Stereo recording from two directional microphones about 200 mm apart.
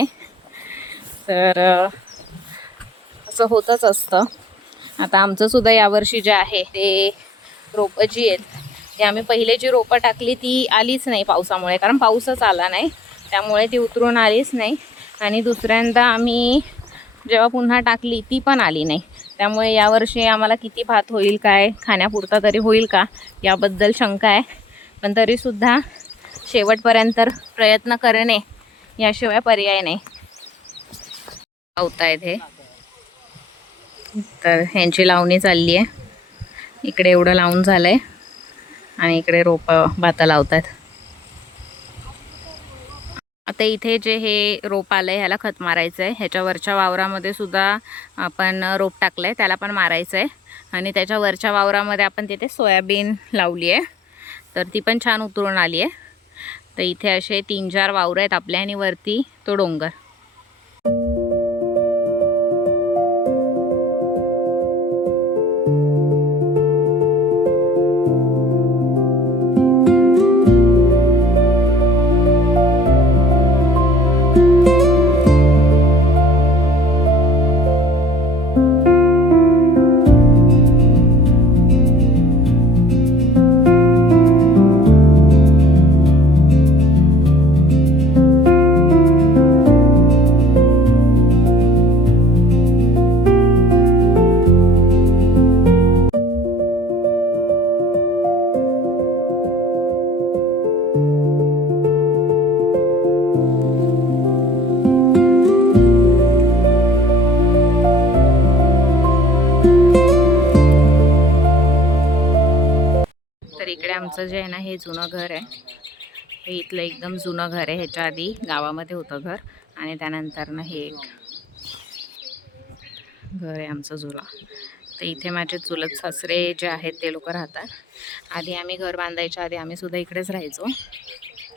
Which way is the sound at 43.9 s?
5° right (ahead or behind).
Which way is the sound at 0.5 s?
15° right (ahead or behind).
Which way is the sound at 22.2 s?
5° right (ahead or behind).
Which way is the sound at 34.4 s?
5° right (ahead or behind).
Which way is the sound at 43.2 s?
5° right (ahead or behind).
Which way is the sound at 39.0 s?
5° right (ahead or behind).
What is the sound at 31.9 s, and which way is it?
Speech, 5° right (ahead or behind).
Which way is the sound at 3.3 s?
25° right (ahead or behind).